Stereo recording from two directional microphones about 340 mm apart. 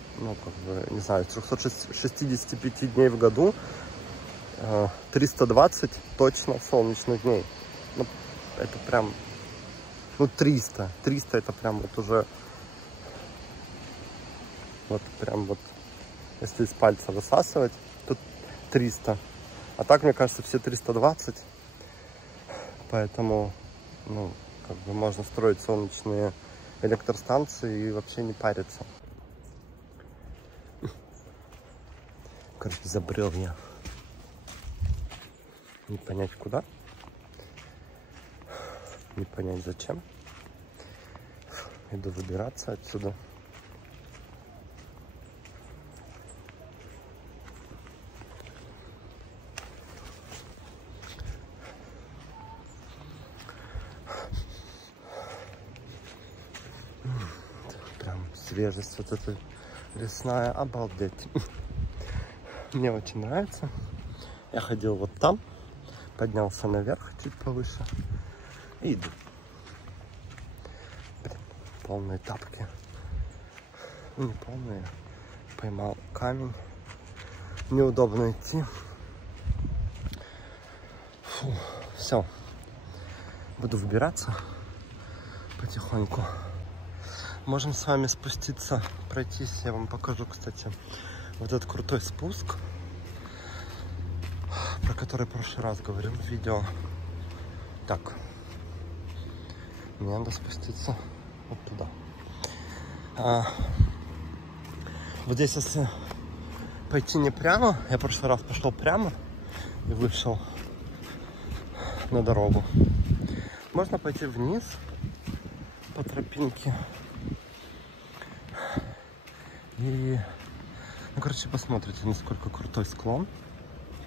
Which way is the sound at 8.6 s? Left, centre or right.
Centre.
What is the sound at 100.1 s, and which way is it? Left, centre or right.
Speech, centre.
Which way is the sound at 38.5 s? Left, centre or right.
Centre.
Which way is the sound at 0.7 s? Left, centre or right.
Centre.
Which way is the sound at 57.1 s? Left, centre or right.
Centre.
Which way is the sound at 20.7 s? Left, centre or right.
Centre.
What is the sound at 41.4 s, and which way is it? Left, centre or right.
Speech, centre.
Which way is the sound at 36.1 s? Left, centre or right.
Centre.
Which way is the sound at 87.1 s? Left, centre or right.
Centre.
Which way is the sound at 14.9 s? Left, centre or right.
Centre.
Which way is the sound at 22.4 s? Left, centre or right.
Centre.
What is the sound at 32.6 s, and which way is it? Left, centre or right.
Speech, centre.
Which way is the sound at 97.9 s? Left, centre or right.
Centre.